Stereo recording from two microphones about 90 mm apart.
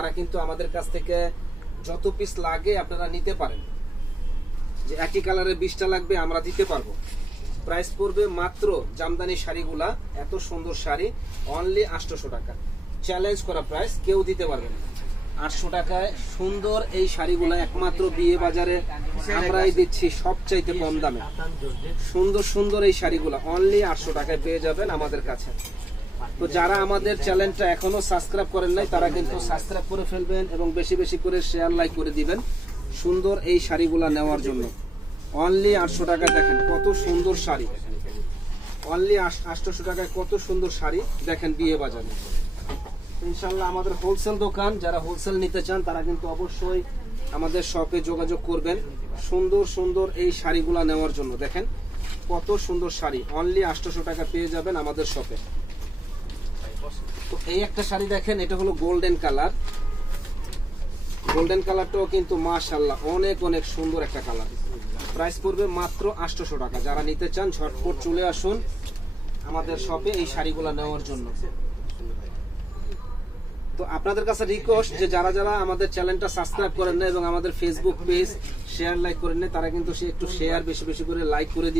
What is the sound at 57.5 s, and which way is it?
Speech, 5° left (ahead or behind).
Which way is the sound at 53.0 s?
15° left (ahead or behind).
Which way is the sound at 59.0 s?
Centre (ahead or behind).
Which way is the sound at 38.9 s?
55° right (ahead or behind).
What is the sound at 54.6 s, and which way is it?
Speech, 5° right (ahead or behind).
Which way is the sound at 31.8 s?
Centre (ahead or behind).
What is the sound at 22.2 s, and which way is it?
Speech, centre (ahead or behind).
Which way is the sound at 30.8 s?
15° left (ahead or behind).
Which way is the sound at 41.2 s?
10° left (ahead or behind).